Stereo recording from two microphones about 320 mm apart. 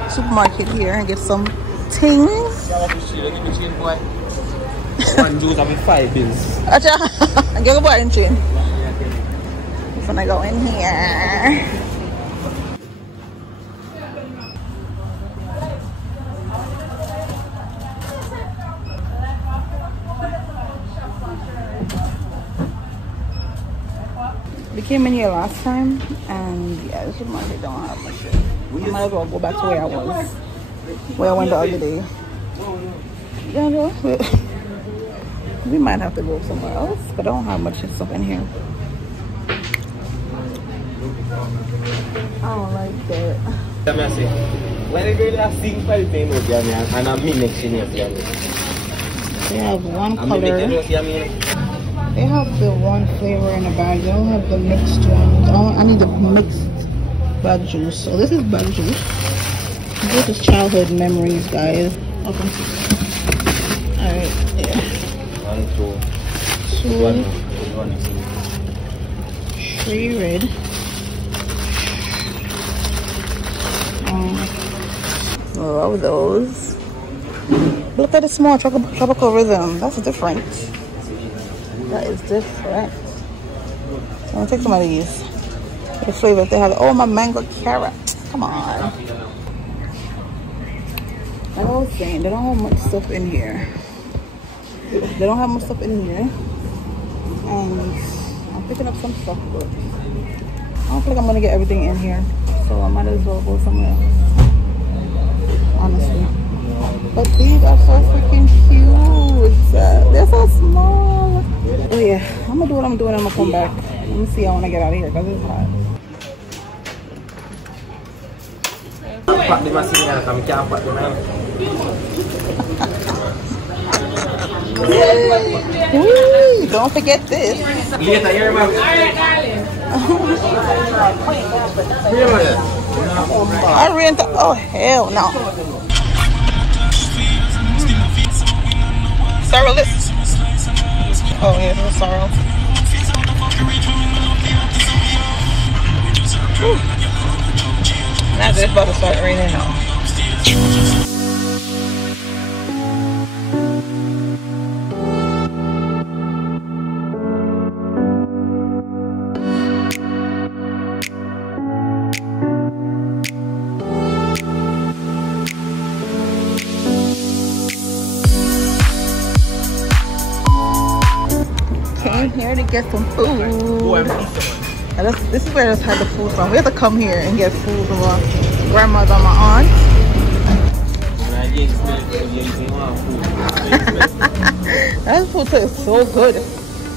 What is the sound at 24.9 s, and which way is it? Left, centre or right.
Speech, centre.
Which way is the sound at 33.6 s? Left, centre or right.
Centre.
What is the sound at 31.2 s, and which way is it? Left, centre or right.
Speech, centre.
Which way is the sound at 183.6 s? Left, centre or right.
Centre.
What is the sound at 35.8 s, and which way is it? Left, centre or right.
Speech, centre.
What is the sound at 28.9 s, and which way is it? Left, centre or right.
Speech, centre.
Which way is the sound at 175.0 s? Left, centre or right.
Centre.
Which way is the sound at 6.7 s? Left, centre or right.
Centre.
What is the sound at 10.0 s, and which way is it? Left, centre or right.
A woman's voice, centre.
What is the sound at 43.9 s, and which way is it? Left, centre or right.
Speech, centre.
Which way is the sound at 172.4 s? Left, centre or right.
Centre.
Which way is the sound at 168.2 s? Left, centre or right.
Centre.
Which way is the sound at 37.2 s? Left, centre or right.
Centre.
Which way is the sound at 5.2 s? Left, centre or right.
Centre.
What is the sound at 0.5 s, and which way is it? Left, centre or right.
A woman's voice, centre.